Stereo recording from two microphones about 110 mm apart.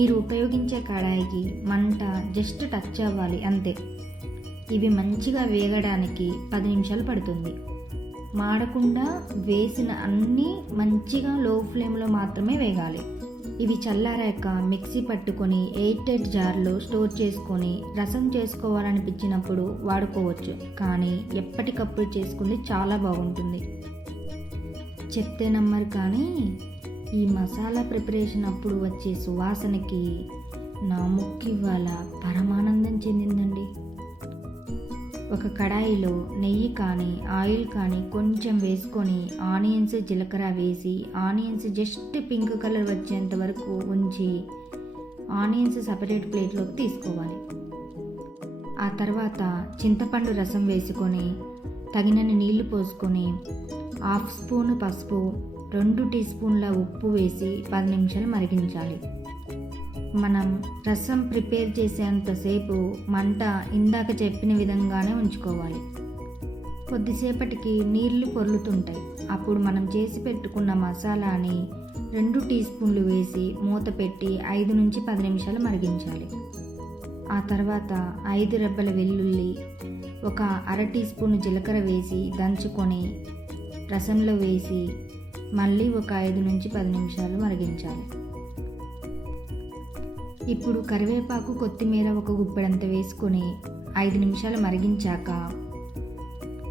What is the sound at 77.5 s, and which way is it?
Speech, 30° right (ahead or behind).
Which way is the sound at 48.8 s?
35° right (ahead or behind).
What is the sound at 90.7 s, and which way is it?
Speech, 30° right (ahead or behind).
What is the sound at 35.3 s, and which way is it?
Speech, 30° right (ahead or behind).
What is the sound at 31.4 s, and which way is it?
Speech, 35° right (ahead or behind).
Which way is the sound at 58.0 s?
35° right (ahead or behind).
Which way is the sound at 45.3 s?
30° right (ahead or behind).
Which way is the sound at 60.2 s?
30° right (ahead or behind).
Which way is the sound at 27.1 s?
35° right (ahead or behind).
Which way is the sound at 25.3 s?
35° right (ahead or behind).